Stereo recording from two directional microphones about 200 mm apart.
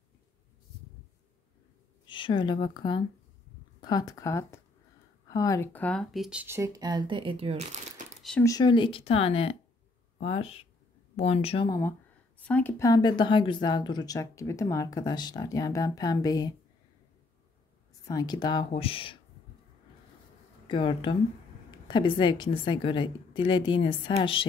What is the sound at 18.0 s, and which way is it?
Speech, 20° left (ahead or behind).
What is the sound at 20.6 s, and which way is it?
Speech, 25° left (ahead or behind).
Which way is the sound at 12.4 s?
10° left (ahead or behind).